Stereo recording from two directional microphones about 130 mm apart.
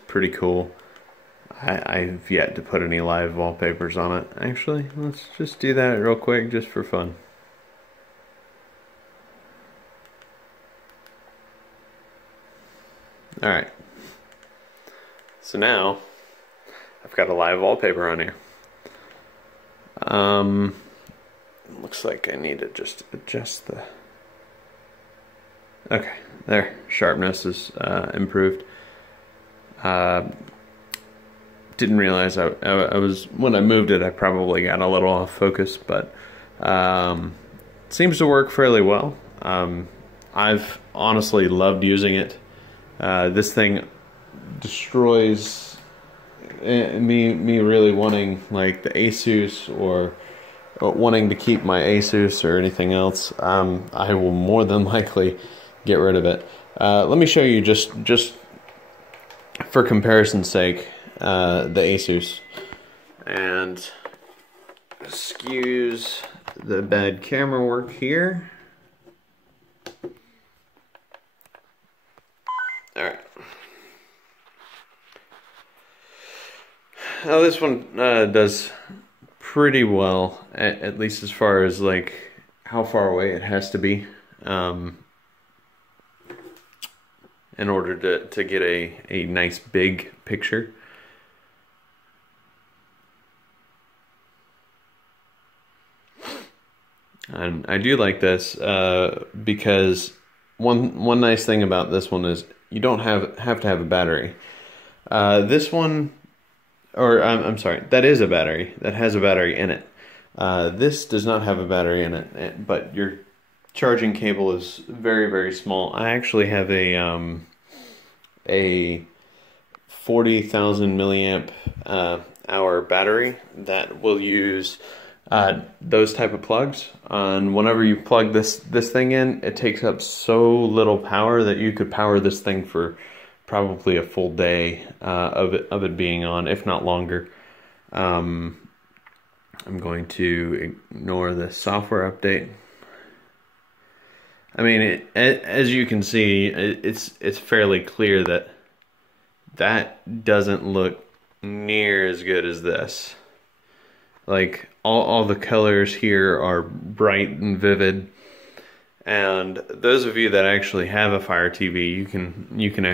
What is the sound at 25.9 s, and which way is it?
Speech, 20° left (ahead or behind).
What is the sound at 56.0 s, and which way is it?
Speech, 50° left (ahead or behind).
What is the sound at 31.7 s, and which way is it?
Speech, 20° left (ahead or behind).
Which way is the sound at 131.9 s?
20° left (ahead or behind).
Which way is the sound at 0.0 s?
25° left (ahead or behind).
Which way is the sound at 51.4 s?
25° left (ahead or behind).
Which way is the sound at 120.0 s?
35° left (ahead or behind).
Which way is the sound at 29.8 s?
20° left (ahead or behind).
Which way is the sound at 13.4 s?
25° left (ahead or behind).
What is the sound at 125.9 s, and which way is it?
Speech, 15° left (ahead or behind).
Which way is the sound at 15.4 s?
30° left (ahead or behind).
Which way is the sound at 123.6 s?
50° left (ahead or behind).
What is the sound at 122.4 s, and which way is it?
Speech, 20° left (ahead or behind).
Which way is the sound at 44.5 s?
50° left (ahead or behind).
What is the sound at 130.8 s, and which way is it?
Speech, 20° right (ahead or behind).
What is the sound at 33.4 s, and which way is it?
Speech, 50° left (ahead or behind).